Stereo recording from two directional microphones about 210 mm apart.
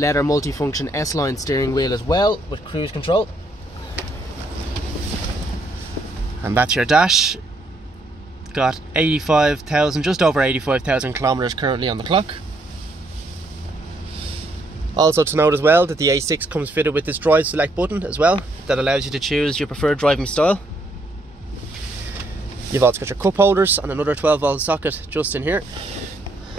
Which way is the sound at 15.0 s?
10° right (ahead or behind).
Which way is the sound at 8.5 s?
5° right (ahead or behind).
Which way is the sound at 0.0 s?
15° left (ahead or behind).